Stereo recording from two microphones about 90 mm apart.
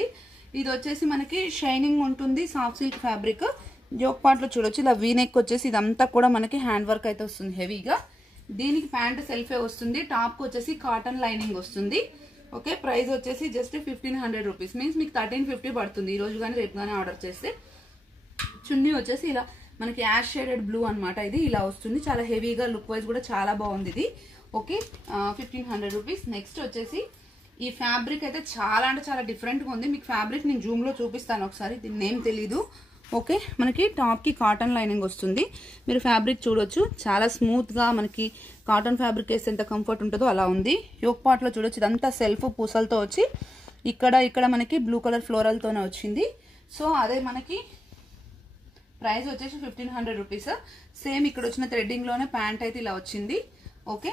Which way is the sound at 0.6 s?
5° right (ahead or behind).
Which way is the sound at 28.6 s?
5° right (ahead or behind).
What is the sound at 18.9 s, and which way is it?
A woman's voice, 25° right (ahead or behind).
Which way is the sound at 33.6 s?
15° left (ahead or behind).